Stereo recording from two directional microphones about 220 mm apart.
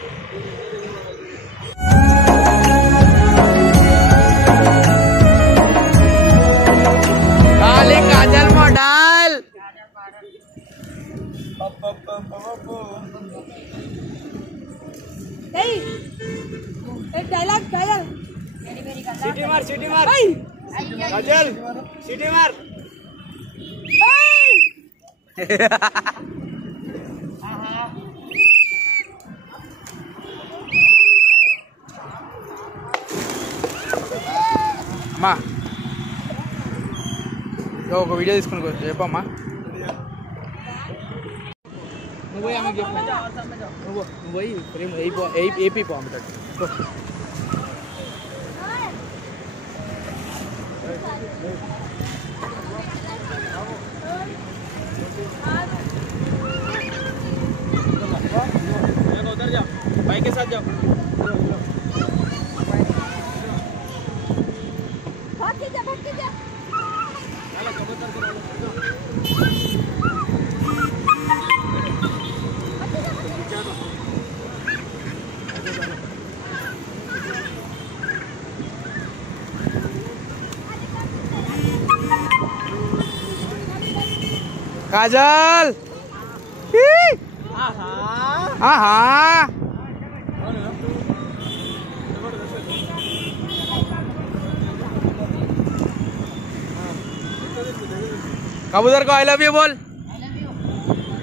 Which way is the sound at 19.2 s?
35° right (ahead or behind).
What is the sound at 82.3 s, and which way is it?
Music, 30° left (ahead or behind).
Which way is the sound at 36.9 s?
15° right (ahead or behind).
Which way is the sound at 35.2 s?
5° right (ahead or behind).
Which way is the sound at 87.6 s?
45° right (ahead or behind).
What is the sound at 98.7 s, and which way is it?
A man's voice, 5° right (ahead or behind).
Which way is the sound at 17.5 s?
25° left (ahead or behind).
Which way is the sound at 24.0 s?
35° left (ahead or behind).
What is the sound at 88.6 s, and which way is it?
Speech, 10° right (ahead or behind).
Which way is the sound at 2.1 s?
Centre (ahead or behind).